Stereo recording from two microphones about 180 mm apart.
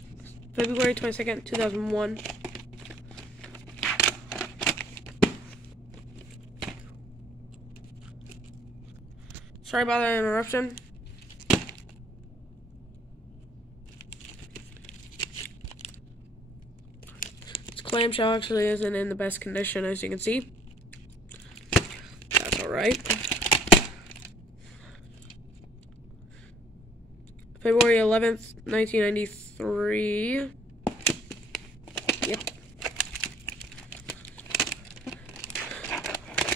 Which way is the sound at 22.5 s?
Centre (ahead or behind).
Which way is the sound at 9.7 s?
5° left (ahead or behind).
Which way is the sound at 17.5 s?
30° left (ahead or behind).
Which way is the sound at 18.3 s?
25° left (ahead or behind).